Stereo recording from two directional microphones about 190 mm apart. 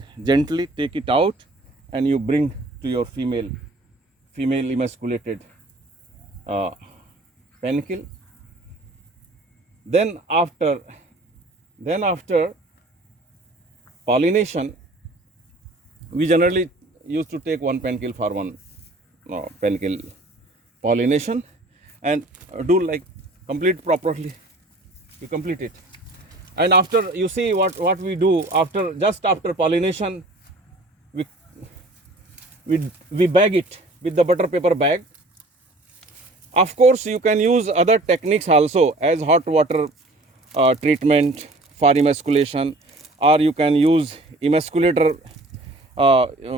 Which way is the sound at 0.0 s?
25° right (ahead or behind).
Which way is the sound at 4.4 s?
35° right (ahead or behind).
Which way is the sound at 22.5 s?
50° right (ahead or behind).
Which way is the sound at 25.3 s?
50° right (ahead or behind).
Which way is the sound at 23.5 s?
45° right (ahead or behind).